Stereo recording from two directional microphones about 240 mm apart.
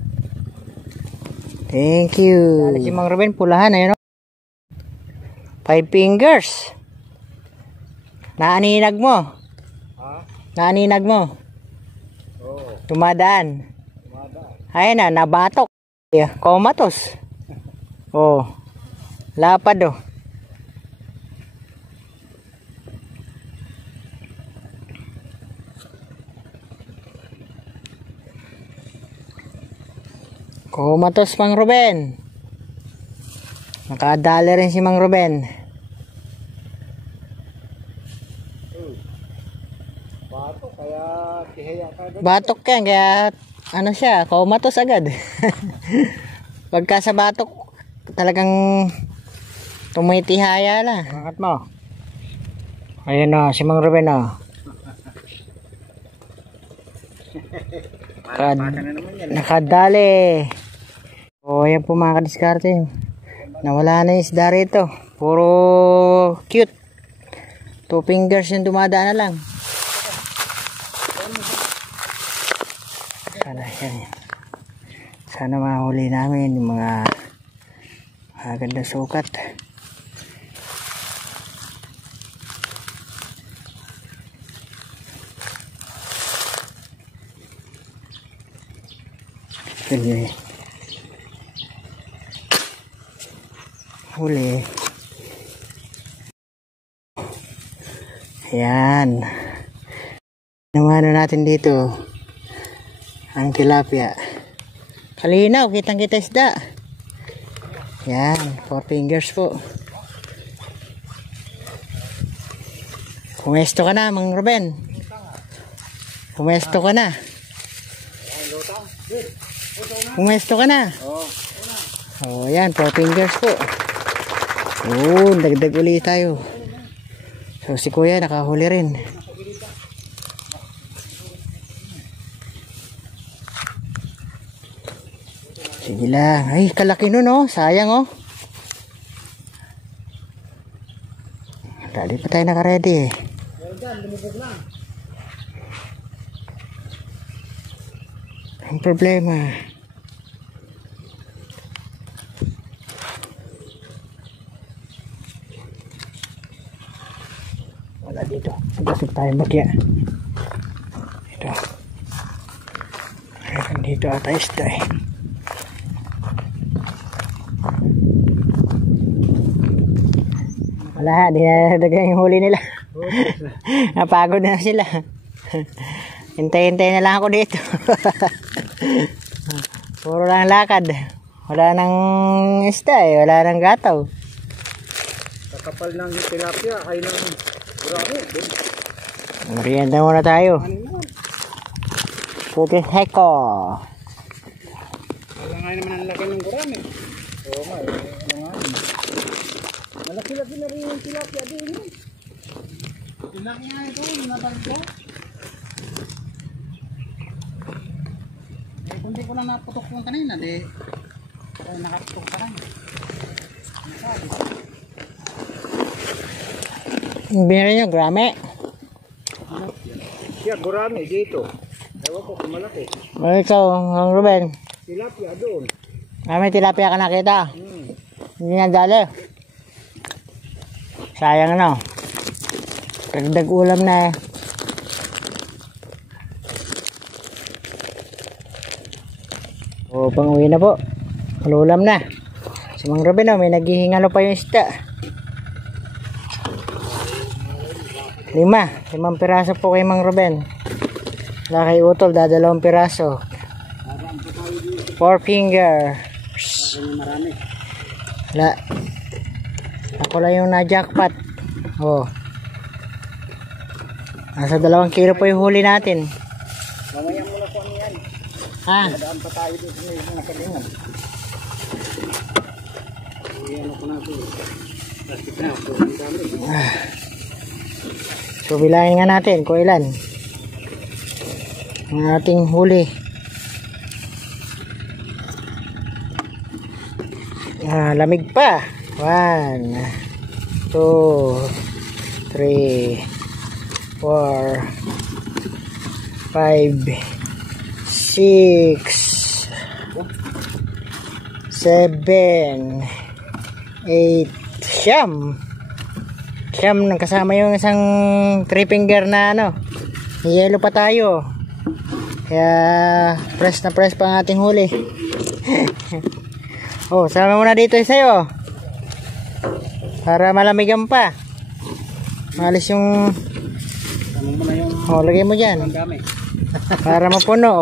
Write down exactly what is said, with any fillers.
Thank you. Si Mang Ruben, pulahan. Ayun o. Five fingers. Naaninag mo. Ha? Naaninag mo. Oo. Tumadaan. Tumadaan. Ayun na, nabatok. Yeah, komatos. Oh. Lapad o. Kumatos Mang Ruben. Nakadali rin si Mang Ruben. Batok kaya tihaya ka agad. Batok yan kaya ano siya, kumatos agad. Pagka sa batok talagang tumitihaya na. Angat mo. Ayun o, si Mang Ruben o. Nakad nakadali. O yan po mga kadiskarte. Nawala na yung isda rito. Puro cute. Two fingers yung dumadaan na lang. Sana yan. Sana mahuli namin yung mga magandang sukat. Huli. Huli. Ayan. Naman natin dito ang tilapia. Kalinaw, kitang kita isda. Ayan, four fingers po. Pumesto ka na, Mang Ruben. Pumesto ka na. Pumesto ka na. Oh, yan, four fingers po. Oh, dagdag ulit tayo. So si Kuya nakahuli rin. Sige lang. Ay, kalaki nun oh. Sayang oh. Dali pa tayo naka-ready eh. Ang problema. Wala dito. Gusto tayo bagya. Ito. Ayan dito ata isda eh. Wala, di na dagang yung huli nila. Napagod na sila. Hintay-hintay na lang ako dito. Puro lang lakad. Wala nang isda eh, wala nang gataw. Kakapal ng tilapia, ay nang marami. Merienda muna tayo. Puti heko. Wala nga naman ang laki ng gurami. Oo nga, wala nga. Malaki-laki na rin yung tilapia din. Tilaki nga ito, yung nabarko. Eh, kung di ko lang naputok yung kanina, di ay nakaputok ka lang. Binari niyo, gurami. Siya, gurami dito. Ewan ko kung malaki. Ay, ikaw, ang Ruben. Tilapia doon. Ah, may tilapia ka nakita? Hmm. Hindi na dali. Sayang ano. Dagdag ulam na eh. O, pang uwi na po. Ulam na. Si Mang Ruben oh, may naghihingalo pa yung isda. Lima. Limang piraso po kay Mang Ruben. Wala kay Utol, dadalawang piraso. Four finger. Marami. Wala. Ako lang yung na-jackpot. Oh. Nasa dalawang kilo po yung huli natin. Mamaya muna po yan. Ha? Madaan pa tayo dito sa mga kalingan. Iyan ako na ito. Plastic na ako. So bilangin nga natin kung ilan ang ating huli. Ah, lamig pa. One, two, three, four, five, six, seven, eight, siyam. Siyam nang kasama yung isang three finger na ano. Yelo pa tayo. Kaya press na press pa ang ating huli. Oh, sama muna dito sa'yo. Para malamigan pa. Malis yung... Oh, lagay mo dyan. Para mapuno.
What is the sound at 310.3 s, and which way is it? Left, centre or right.
Speech, centre.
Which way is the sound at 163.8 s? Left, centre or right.
Centre.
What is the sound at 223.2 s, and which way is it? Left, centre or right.
Speech, left.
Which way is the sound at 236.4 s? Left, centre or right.
Centre.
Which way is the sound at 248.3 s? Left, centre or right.
Centre.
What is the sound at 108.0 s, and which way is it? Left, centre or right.
Speech, centre.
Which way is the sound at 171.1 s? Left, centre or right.
Centre.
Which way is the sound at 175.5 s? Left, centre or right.
Centre.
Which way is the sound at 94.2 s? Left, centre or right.
Centre.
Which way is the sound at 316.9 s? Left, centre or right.
Centre.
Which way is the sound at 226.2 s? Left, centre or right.
Centre.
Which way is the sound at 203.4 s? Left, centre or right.
Left.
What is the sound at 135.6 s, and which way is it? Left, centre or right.
Speech, centre.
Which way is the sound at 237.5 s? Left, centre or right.
Left.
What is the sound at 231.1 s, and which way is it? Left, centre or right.
Speech, centre.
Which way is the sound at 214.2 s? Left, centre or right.
Centre.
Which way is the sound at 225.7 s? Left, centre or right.
Centre.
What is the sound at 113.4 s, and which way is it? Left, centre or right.
Speech, left.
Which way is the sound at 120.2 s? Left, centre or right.
Left.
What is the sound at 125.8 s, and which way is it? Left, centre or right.
Speech, left.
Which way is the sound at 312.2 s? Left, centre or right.
Centre.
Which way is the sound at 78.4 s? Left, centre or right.
Centre.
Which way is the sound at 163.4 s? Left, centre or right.
Centre.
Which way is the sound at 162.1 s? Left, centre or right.
Centre.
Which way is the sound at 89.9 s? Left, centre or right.
Centre.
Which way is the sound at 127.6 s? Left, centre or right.
Left.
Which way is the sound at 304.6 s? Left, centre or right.
Centre.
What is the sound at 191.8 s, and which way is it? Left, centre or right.
Speech, centre.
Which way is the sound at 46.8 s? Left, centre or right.
Left.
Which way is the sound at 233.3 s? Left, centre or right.
Centre.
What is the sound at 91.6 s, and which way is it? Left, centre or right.
Vehicle, right.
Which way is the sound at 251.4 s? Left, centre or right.
Centre.